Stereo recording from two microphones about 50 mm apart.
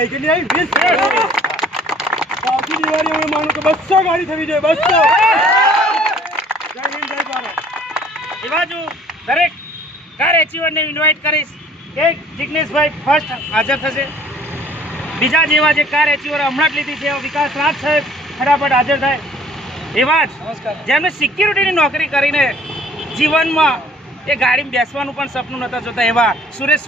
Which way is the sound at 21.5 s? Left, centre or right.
Centre.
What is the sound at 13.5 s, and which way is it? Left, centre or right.
Speech, centre.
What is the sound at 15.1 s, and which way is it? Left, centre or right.
Speech, centre.